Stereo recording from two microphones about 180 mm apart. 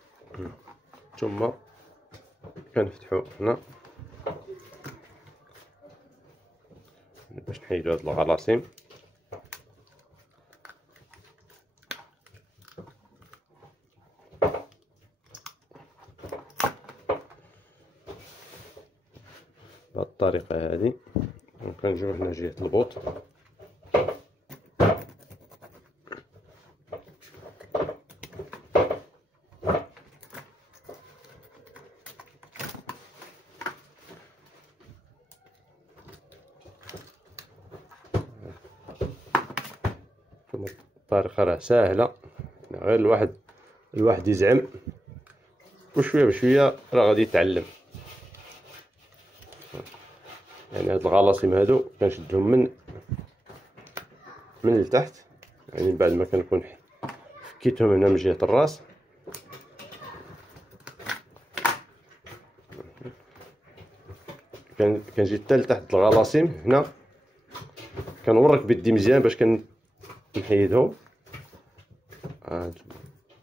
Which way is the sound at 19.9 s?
30° left (ahead or behind).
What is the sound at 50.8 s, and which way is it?
Speech, 10° right (ahead or behind).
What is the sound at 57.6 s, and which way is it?
Speech, centre (ahead or behind).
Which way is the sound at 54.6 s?
15° right (ahead or behind).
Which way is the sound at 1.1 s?
5° left (ahead or behind).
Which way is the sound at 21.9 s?
20° left (ahead or behind).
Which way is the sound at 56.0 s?
10° right (ahead or behind).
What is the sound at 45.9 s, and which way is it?
Speech, 5° right (ahead or behind).